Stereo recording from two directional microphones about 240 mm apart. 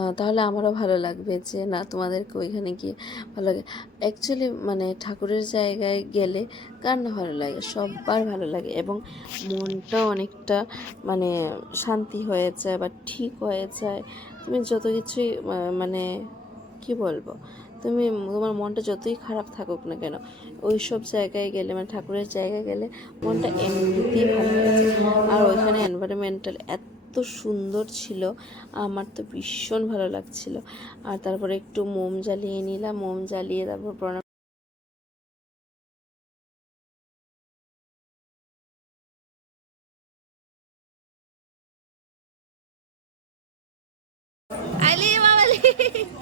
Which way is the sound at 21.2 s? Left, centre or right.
Centre.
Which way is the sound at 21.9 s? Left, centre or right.
Centre.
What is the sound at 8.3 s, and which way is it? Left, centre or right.
A woman's voice, centre.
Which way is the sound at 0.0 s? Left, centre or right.
Centre.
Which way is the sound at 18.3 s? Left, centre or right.
Centre.